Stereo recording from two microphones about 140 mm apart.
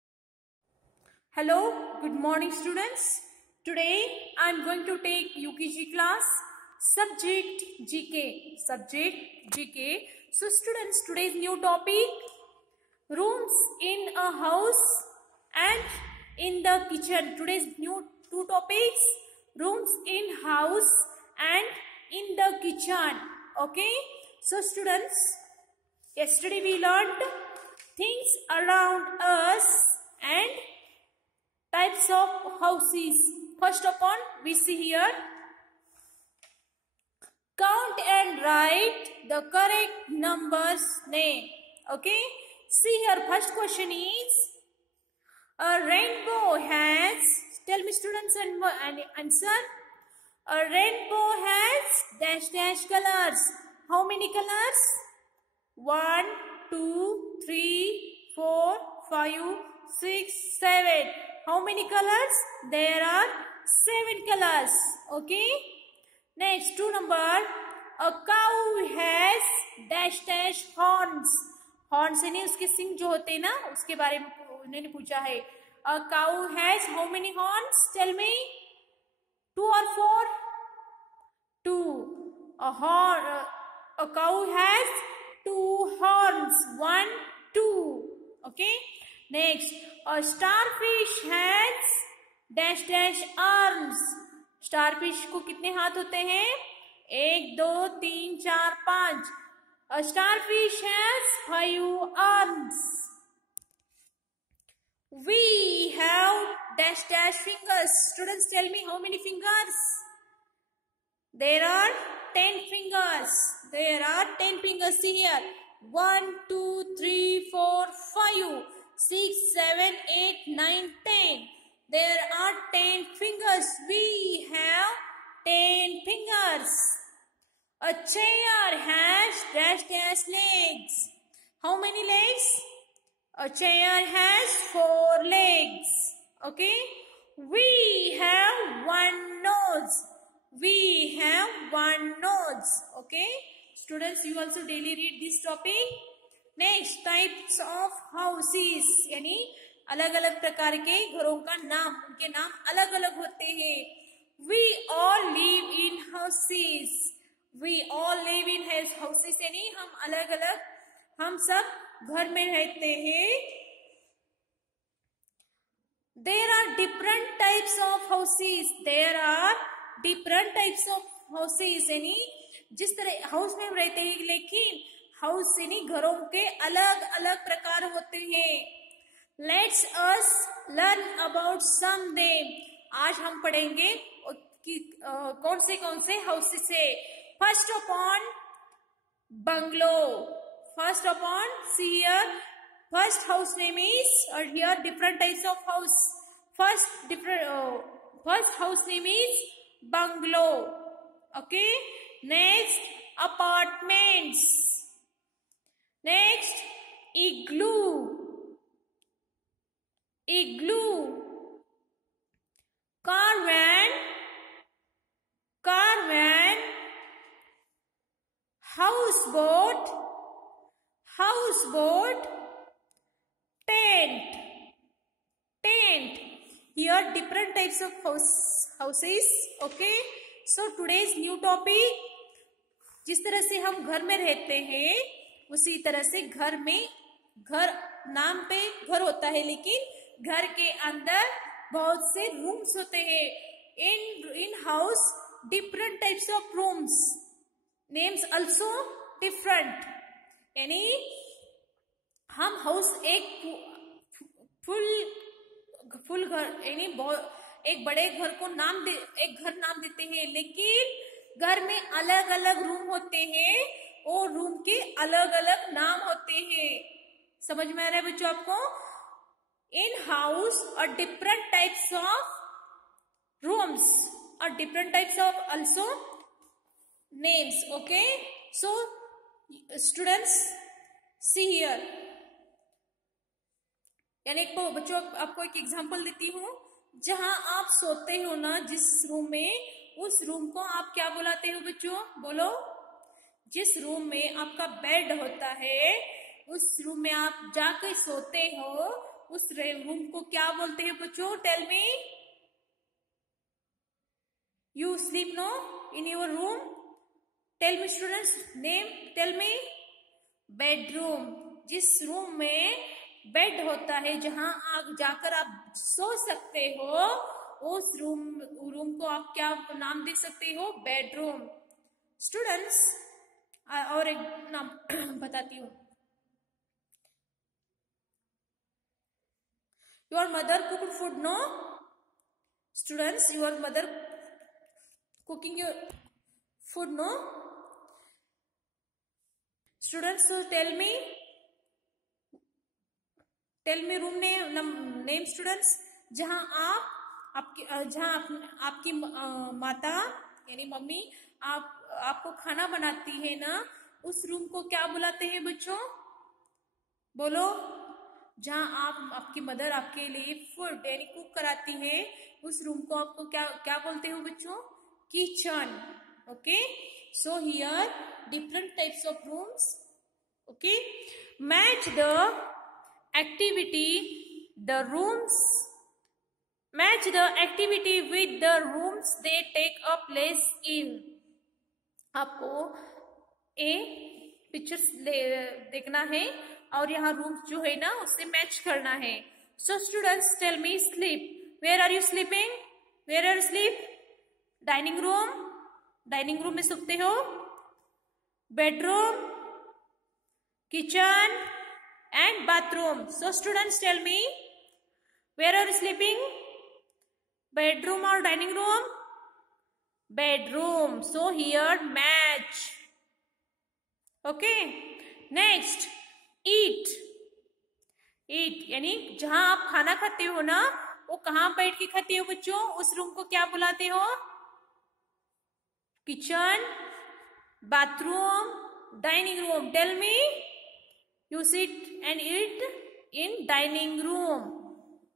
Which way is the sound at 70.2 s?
10° left (ahead or behind).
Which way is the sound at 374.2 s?
10° right (ahead or behind).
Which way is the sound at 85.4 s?
20° left (ahead or behind).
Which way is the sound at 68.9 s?
10° left (ahead or behind).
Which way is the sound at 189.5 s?
15° left (ahead or behind).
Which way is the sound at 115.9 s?
25° left (ahead or behind).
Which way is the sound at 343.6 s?
20° left (ahead or behind).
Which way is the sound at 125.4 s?
20° left (ahead or behind).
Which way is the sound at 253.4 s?
10° left (ahead or behind).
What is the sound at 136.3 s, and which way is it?
A woman's voice, 15° left (ahead or behind).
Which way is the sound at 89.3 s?
15° left (ahead or behind).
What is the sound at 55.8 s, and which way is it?
A woman's voice, 10° left (ahead or behind).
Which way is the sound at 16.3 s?
10° left (ahead or behind).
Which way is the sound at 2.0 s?
10° left (ahead or behind).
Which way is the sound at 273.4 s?
10° left (ahead or behind).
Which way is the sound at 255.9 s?
10° left (ahead or behind).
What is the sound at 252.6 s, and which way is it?
A woman's voice, 15° left (ahead or behind).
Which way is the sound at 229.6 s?
20° left (ahead or behind).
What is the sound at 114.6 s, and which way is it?
A woman's voice, 25° left (ahead or behind).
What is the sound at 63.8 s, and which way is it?
A woman's voice, 5° left (ahead or behind).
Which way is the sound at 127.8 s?
15° left (ahead or behind).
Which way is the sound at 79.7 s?
10° left (ahead or behind).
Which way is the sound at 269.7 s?
15° left (ahead or behind).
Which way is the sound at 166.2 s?
20° left (ahead or behind).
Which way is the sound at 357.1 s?
15° left (ahead or behind).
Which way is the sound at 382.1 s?
10° left (ahead or behind).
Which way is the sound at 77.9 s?
10° left (ahead or behind).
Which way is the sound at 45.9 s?
10° left (ahead or behind).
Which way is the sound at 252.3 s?
15° left (ahead or behind).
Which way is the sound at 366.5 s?
15° left (ahead or behind).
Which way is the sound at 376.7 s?
10° right (ahead or behind).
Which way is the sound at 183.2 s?
15° left (ahead or behind).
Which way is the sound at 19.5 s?
10° left (ahead or behind).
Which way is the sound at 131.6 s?
25° left (ahead or behind).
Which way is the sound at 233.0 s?
15° left (ahead or behind).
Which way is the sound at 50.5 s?
10° left (ahead or behind).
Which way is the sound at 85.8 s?
10° left (ahead or behind).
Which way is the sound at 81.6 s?
15° left (ahead or behind).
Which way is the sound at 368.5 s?
30° left (ahead or behind).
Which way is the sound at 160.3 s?
15° left (ahead or behind).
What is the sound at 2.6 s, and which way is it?
A woman's voice, centre (ahead or behind).